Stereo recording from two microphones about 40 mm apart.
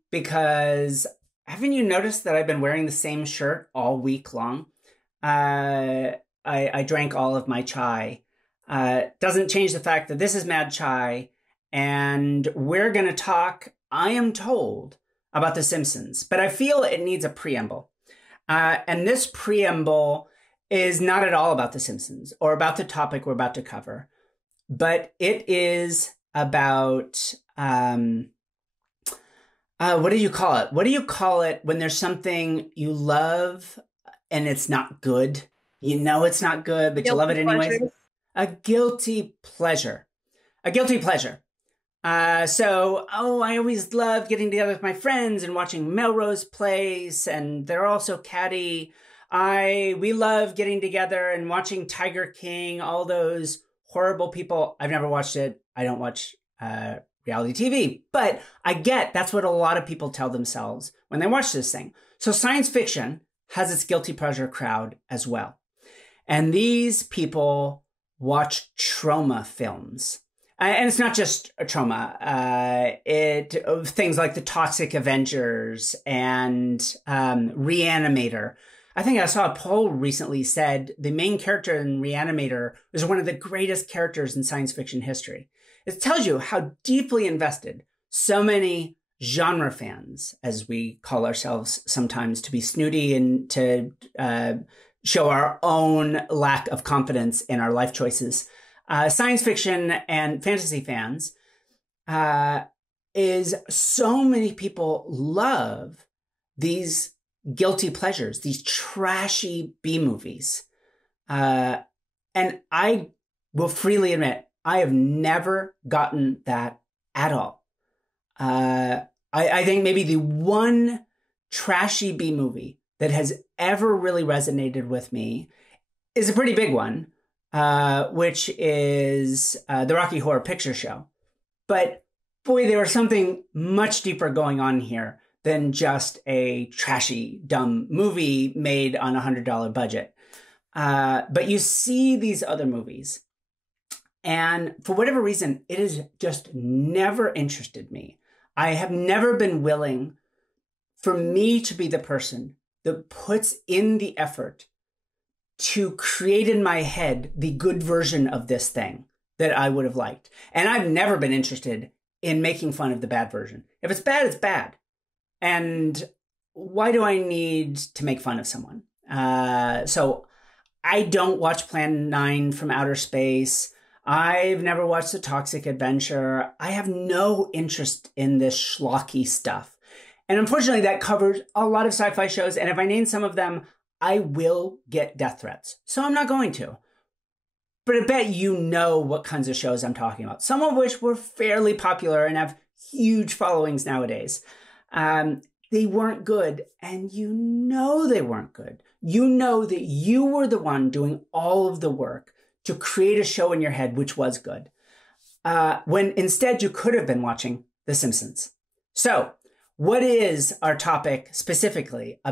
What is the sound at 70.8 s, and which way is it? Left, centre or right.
Speech, centre.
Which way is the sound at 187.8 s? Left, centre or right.
Centre.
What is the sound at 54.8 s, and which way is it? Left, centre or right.
Speech, centre.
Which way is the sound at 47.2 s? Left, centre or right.
Centre.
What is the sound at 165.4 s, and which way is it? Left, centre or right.
Speech, centre.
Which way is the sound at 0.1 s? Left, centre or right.
Centre.